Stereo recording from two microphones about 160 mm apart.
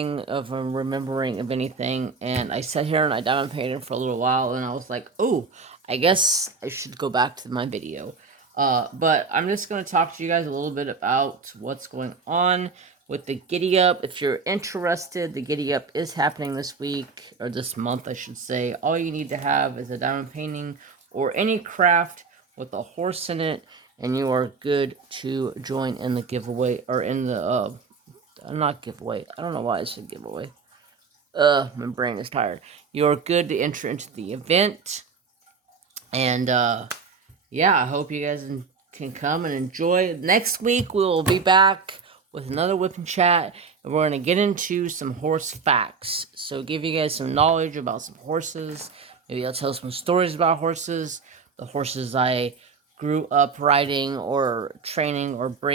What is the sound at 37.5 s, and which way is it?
Speech, 50° right (ahead or behind).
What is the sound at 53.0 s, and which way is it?
Speech, 50° right (ahead or behind).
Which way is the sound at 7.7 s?
50° right (ahead or behind).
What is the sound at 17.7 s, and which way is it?
Speech, 50° right (ahead or behind).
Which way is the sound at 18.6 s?
50° right (ahead or behind).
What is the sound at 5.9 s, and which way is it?
Speech, 35° right (ahead or behind).